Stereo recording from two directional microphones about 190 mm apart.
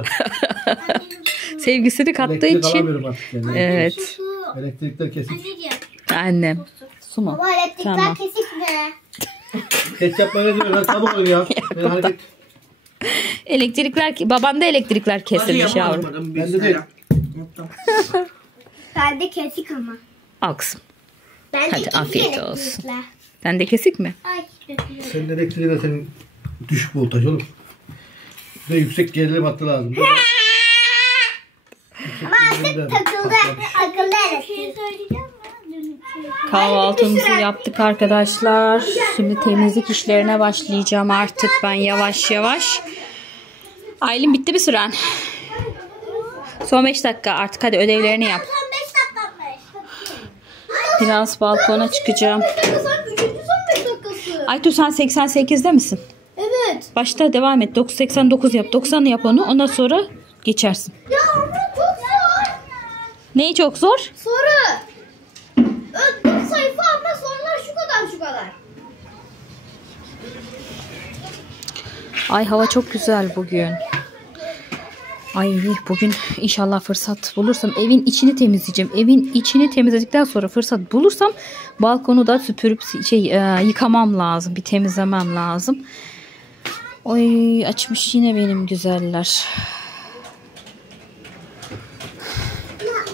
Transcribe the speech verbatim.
Sevgisini kattığı Elektrik için. Yani. Evet. Elektrikler kesik. Annem. Su mu? Baba elektrikler tamam. Kesik mi? Ketçap bana diyor lan çabuk ol ya. ya elektrikler, babanda elektrikler kesilmiş yavrum. Bende değil. Bende kesik ama. Al kızım. Hadi afiyet olsun. Sende kesik mi? Ay, senin elektriği de senin düşük voltaj oğlum. Ve yüksek gerilim hattı lazım. Ama artık takıldı. Akıllı elektrik. Kahvaltımızı yaptık arkadaşlar. Şimdi temizlik işlerine başlayacağım artık ben yavaş yavaş. Aylin bitti mi süren? Son beş dakika artık hadi ödevlerini yap. Biraz balkona çıkacağım. Aytu sen seksen sekizde misin? Evet. Başta devam et. seksen dokuz yap. doksanı yap onu. Ondan sonra geçersin. Ya ama çok zor. Neyi çok zor? Soru. Ödüm sayfa ama sorular şu kadar şu kadar. Ay hava çok güzel bugün. Ay bugün inşallah fırsat bulursam evin içini temizleyeceğim. Evin içini temizledikten sonra fırsat bulursam balkonu da süpürüp şey e, yıkamam lazım. Bir temizlemem lazım. Oy açmış yine benim güzeller.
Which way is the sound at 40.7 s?
10° left (ahead or behind).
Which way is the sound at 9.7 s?
50° left (ahead or behind).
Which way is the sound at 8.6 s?
30° left (ahead or behind).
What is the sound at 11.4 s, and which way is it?
Speech, 5° left (ahead or behind).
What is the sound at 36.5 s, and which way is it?
Speech, centre (ahead or behind).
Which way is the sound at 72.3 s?
10° left (ahead or behind).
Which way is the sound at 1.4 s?
Centre (ahead or behind).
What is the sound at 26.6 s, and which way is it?
Speech, 35° left (ahead or behind).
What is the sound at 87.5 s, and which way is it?
Speech, 25° left (ahead or behind).